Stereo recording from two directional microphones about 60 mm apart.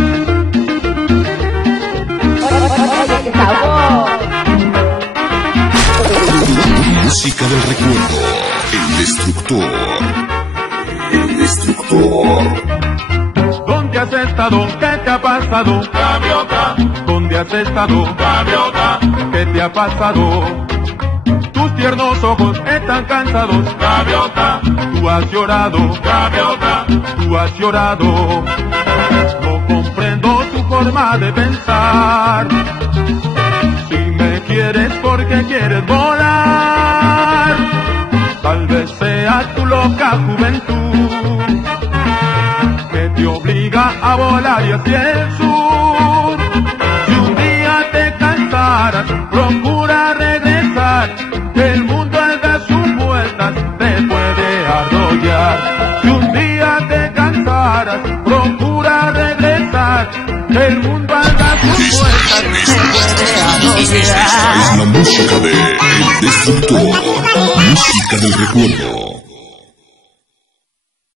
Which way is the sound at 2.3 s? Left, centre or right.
Centre.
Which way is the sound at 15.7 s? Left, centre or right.
Centre.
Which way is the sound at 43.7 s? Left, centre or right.
Centre.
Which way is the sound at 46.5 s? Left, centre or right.
Right.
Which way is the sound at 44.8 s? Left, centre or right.
Right.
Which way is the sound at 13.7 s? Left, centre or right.
Right.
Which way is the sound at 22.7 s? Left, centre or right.
Right.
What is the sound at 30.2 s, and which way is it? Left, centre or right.
Music, centre.